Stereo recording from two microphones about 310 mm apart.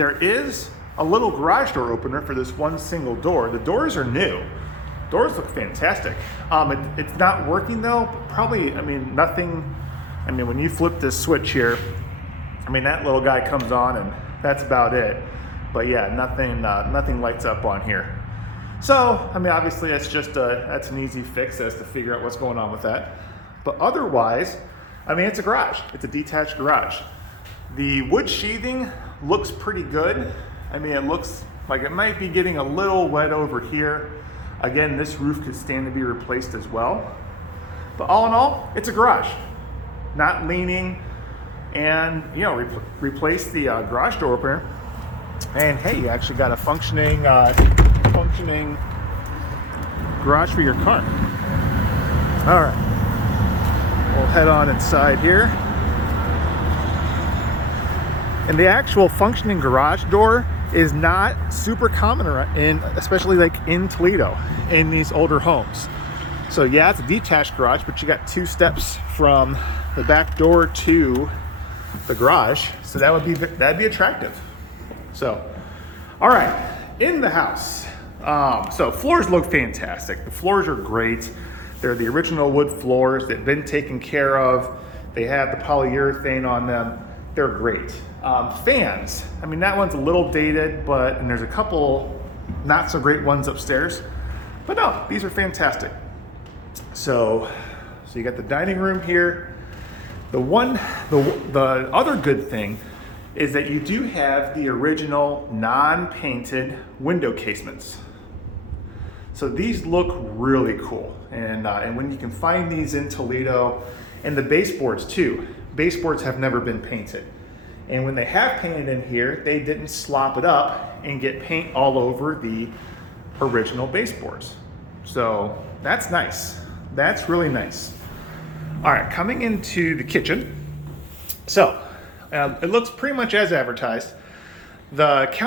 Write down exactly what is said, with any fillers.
There is a little garage door opener for this one single door. The doors are new. Doors look fantastic. Um, it, it's not working though, probably, I mean, nothing, I mean, when you flip this switch here, I mean, that little guy comes on and that's about it. But yeah, nothing, uh, nothing lights up on here. So, I mean, obviously that's just a, that's an easy fix as to figure out what's going on with that. But otherwise, I mean, it's a garage. It's a detached garage. The wood sheathing looks pretty good. I mean, it looks like it might be getting a little wet over here. Again, this roof could stand to be replaced as well. But all in all, it's a garage. Not leaning, and you know, re replace the uh, garage door opener. And hey, you actually got a functioning, uh, functioning garage for your car. All right, we'll head on inside here. And the actual functioning garage door is not super common in, especially like in Toledo, in these older homes. So yeah, it's a detached garage, but you got two steps from the back door to the garage. So that would be, that'd be attractive. So, all right, in the house. Um, so floors look fantastic. The floors are great. They're the original wood floors. They've been taken care of. They have the polyurethane on them. They're great. Um, fans, I mean, that one's a little dated, but, and there's a couple not so great ones upstairs, but no, these are fantastic. So, so you got the dining room here. The one, the, the other good thing is that you do have the original non-painted window casements. So these look really cool. And, uh, and when you can find these in Toledo, and the baseboards too. Baseboards have never been painted. And when they have painted in here, they didn't slop it up and get paint all over the original baseboards. So that's nice. That's really nice. All right, coming into the kitchen. So uh, it looks pretty much as advertised. The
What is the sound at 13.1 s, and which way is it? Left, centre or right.
A man's voice, centre.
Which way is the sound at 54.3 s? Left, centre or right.
Centre.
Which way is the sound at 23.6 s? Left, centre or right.
Centre.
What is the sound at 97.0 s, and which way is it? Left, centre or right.
Speech, centre.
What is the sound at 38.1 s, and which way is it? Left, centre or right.
Speech, centre.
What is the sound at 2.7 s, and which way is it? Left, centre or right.
A man's voice, centre.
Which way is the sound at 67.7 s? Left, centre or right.
Centre.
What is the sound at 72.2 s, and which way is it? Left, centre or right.
Speech, centre.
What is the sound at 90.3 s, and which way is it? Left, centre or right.
Speech, centre.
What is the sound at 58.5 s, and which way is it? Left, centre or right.
Speech, centre.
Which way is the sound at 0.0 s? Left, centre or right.
Centre.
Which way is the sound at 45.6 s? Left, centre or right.
Centre.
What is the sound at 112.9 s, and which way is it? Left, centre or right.
Speech, centre.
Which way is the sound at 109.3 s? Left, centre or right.
Centre.